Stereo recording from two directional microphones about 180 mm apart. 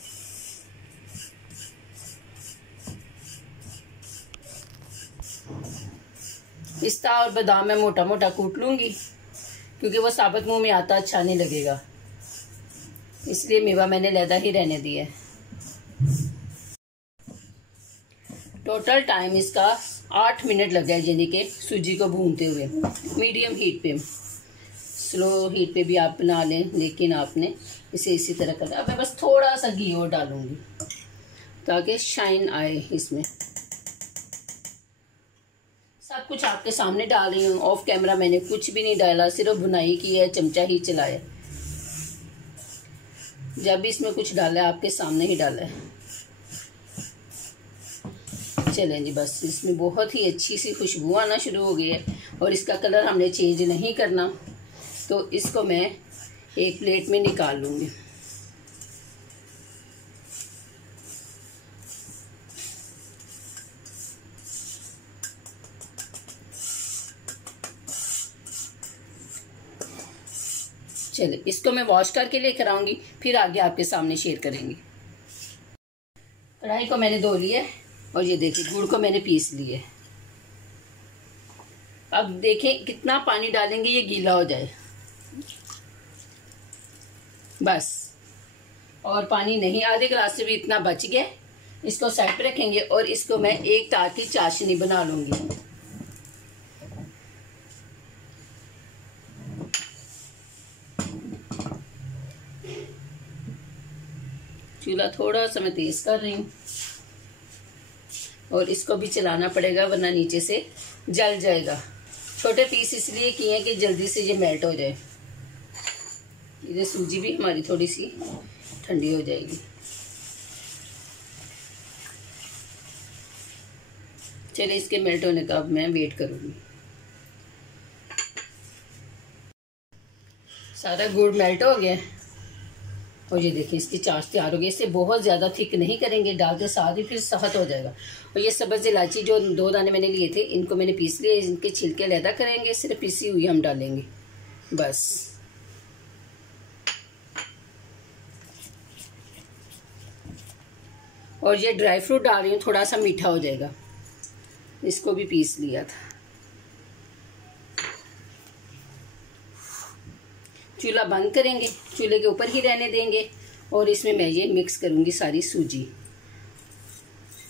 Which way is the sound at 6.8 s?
85° left.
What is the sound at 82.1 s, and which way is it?
Speech, 90° left.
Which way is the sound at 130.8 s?
85° left.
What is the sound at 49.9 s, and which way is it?
Speech, 90° left.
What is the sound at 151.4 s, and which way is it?
A woman's voice, 90° left.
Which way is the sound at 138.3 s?
80° left.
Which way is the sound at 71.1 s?
75° left (ahead or behind).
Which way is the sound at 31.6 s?
90° left.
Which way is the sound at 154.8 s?
90° left.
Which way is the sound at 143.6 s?
75° left (ahead or behind).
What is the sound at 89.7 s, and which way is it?
Speech, 90° left.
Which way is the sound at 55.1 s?
90° left.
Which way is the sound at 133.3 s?
90° left.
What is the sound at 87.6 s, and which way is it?
Speech, 90° left.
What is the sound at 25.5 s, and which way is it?
Speech, 90° left.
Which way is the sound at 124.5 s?
90° left.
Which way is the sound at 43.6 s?
90° left.